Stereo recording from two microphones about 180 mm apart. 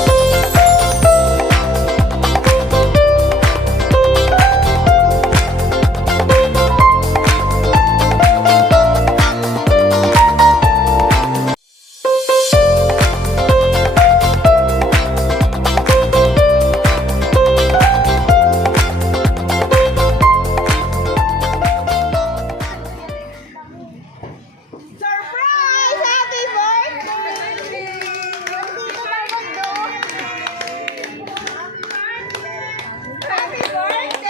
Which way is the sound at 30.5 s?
75° right (ahead or behind).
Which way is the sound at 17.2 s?
Centre (ahead or behind).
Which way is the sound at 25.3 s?
45° left (ahead or behind).